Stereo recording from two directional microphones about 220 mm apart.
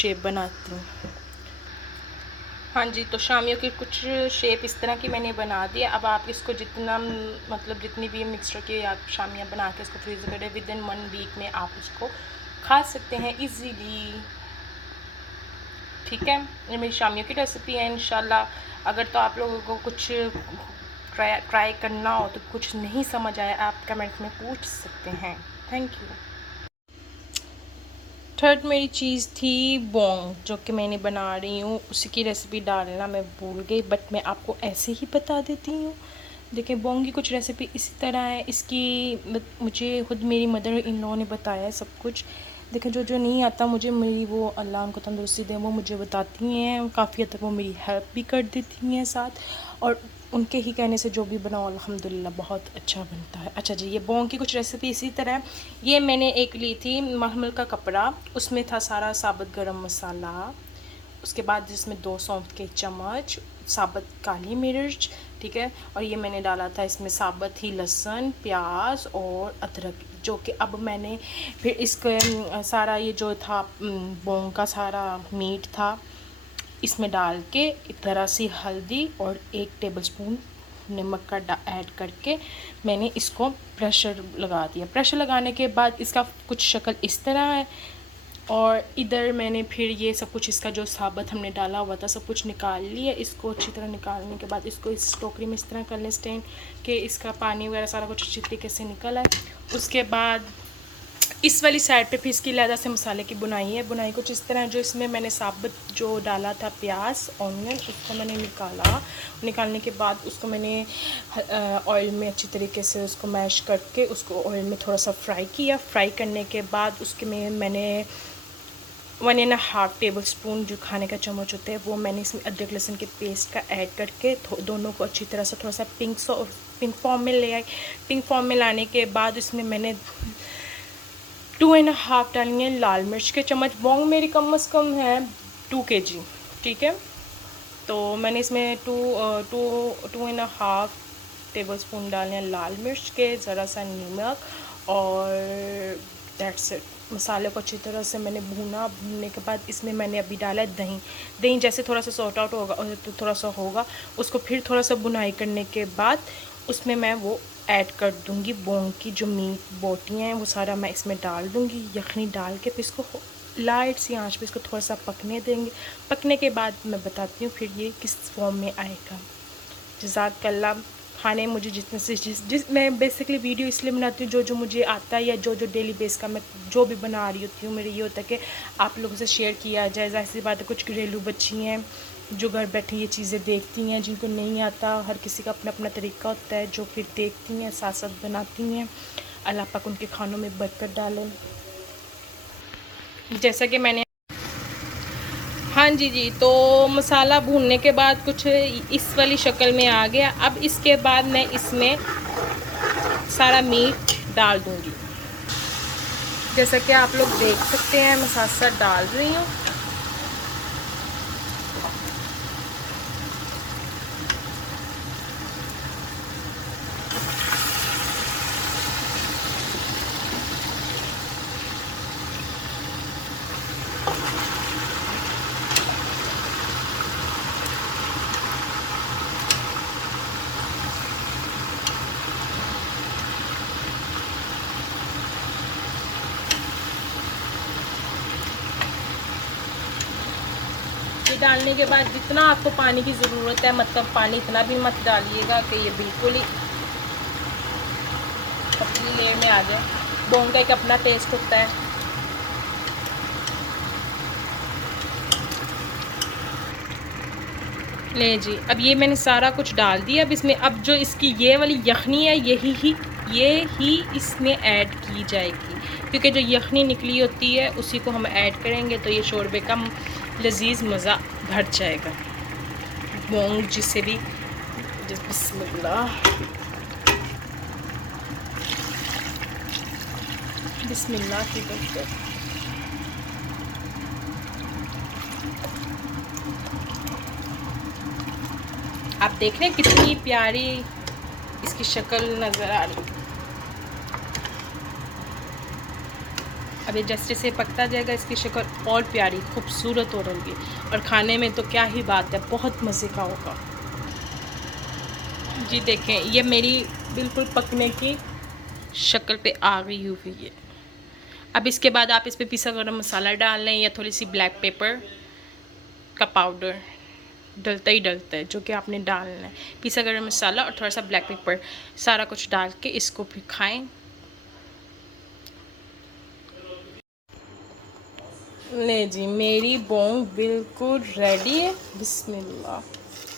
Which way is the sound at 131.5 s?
5° right (ahead or behind).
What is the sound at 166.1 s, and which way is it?
Speech, 5° right (ahead or behind).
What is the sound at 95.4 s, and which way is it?
Speech, 5° right (ahead or behind).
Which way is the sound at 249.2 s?
20° left (ahead or behind).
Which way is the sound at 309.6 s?
Centre (ahead or behind).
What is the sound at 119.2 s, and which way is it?
Speech, 10° right (ahead or behind).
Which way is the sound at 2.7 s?
5° right (ahead or behind).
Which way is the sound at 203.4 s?
Centre (ahead or behind).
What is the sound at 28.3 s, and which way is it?
A woman's voice, centre (ahead or behind).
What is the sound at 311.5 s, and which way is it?
Speech, centre (ahead or behind).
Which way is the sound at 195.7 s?
Centre (ahead or behind).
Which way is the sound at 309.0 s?
Centre (ahead or behind).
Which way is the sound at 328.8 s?
15° left (ahead or behind).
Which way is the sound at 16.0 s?
5° right (ahead or behind).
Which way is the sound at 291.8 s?
Centre (ahead or behind).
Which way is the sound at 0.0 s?
5° right (ahead or behind).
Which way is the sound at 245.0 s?
15° left (ahead or behind).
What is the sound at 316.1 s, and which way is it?
Speech, 5° right (ahead or behind).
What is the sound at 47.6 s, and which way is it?
A woman's voice, 10° right (ahead or behind).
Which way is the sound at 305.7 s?
Centre (ahead or behind).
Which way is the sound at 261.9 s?
Centre (ahead or behind).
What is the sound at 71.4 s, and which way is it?
A woman's voice, 5° right (ahead or behind).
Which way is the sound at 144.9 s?
10° right (ahead or behind).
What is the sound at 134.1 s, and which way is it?
Speech, 10° left (ahead or behind).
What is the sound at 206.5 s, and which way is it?
Speech, 10° left (ahead or behind).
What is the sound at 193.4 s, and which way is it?
Speech, centre (ahead or behind).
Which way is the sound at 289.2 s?
Centre (ahead or behind).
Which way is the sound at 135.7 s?
5° right (ahead or behind).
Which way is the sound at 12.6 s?
10° right (ahead or behind).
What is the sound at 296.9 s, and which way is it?
Speech, 5° left (ahead or behind).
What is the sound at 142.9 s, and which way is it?
Speech, 10° right (ahead or behind).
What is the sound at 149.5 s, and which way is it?
Speech, 10° right (ahead or behind).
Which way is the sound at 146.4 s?
10° right (ahead or behind).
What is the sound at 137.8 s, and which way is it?
Speech, 10° right (ahead or behind).